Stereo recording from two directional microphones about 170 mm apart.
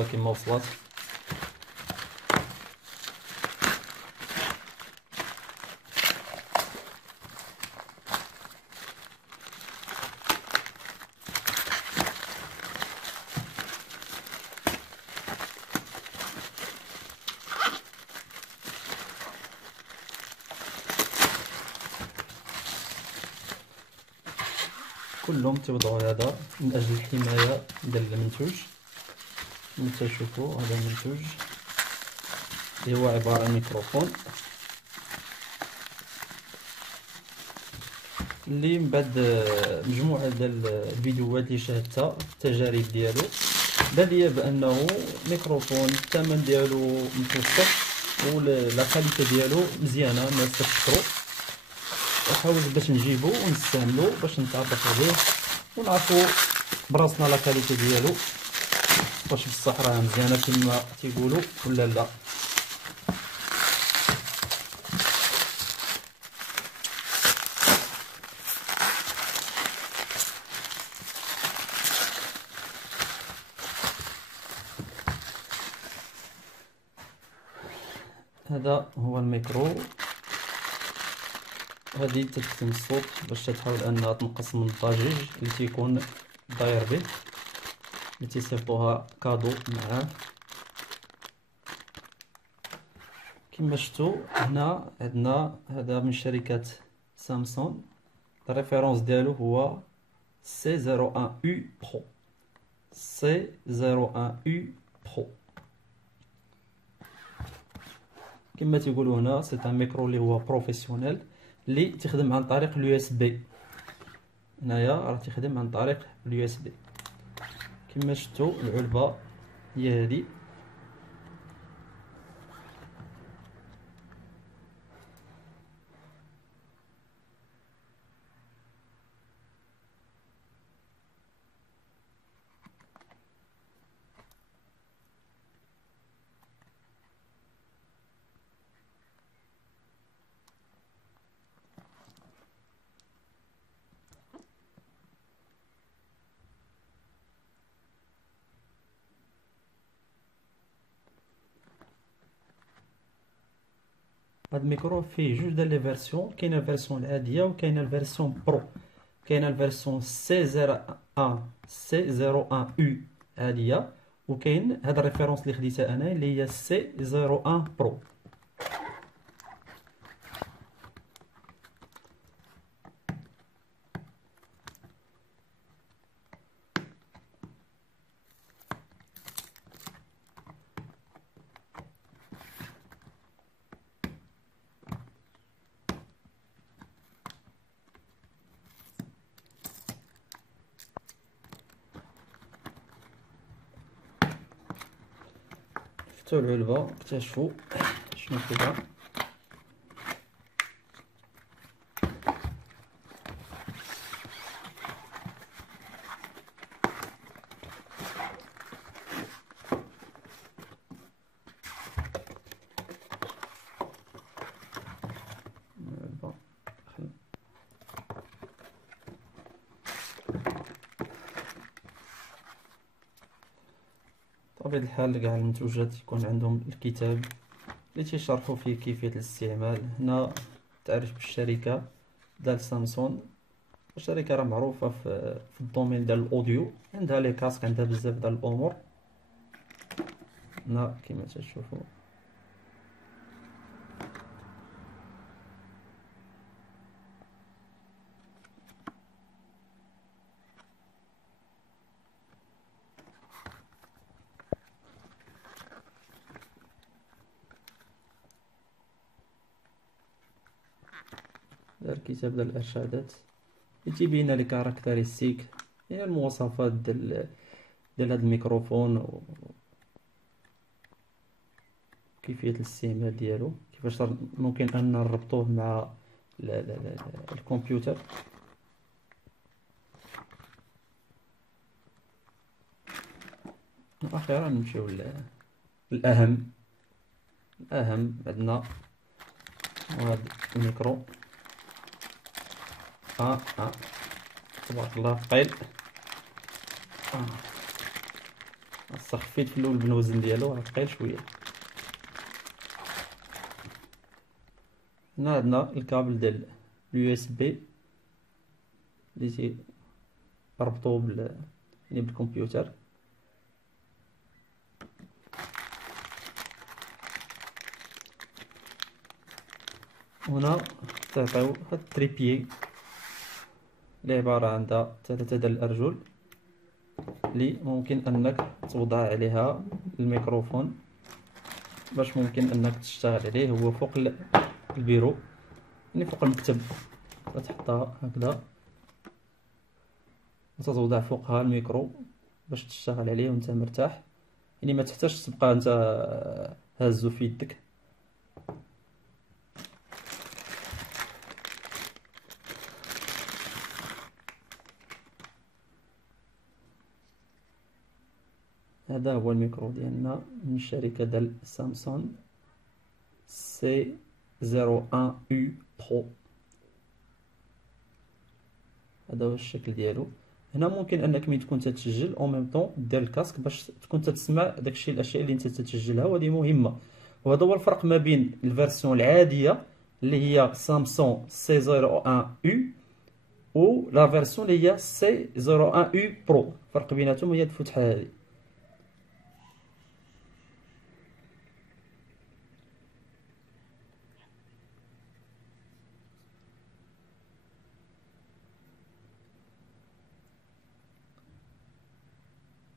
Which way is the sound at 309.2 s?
30° right (ahead or behind).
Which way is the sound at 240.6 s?
35° right (ahead or behind).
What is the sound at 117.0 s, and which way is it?
Camera, 5° right (ahead or behind).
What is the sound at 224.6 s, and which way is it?
Speech, 40° right (ahead or behind).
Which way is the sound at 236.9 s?
40° right (ahead or behind).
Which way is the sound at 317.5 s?
5° right (ahead or behind).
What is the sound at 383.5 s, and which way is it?
Speech, 35° right (ahead or behind).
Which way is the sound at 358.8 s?
35° right (ahead or behind).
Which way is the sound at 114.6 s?
35° right (ahead or behind).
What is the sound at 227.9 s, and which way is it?
Speech, 40° right (ahead or behind).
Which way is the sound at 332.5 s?
35° right (ahead or behind).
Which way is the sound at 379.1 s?
35° right (ahead or behind).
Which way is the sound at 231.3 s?
40° right (ahead or behind).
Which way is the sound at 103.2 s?
35° right (ahead or behind).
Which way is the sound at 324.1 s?
35° right (ahead or behind).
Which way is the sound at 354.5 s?
5° right (ahead or behind).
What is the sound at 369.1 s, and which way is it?
Speech, 35° right (ahead or behind).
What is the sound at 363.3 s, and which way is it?
Speech, 35° right (ahead or behind).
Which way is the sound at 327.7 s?
35° right (ahead or behind).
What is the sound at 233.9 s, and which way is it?
Speech, 40° right (ahead or behind).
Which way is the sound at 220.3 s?
10° left (ahead or behind).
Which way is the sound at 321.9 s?
35° right (ahead or behind).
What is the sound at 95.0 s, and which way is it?
Speech, 35° right (ahead or behind).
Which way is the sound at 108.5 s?
30° right (ahead or behind).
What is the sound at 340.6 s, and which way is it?
Speech, 30° right (ahead or behind).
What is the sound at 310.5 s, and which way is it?
Speech, 30° right (ahead or behind).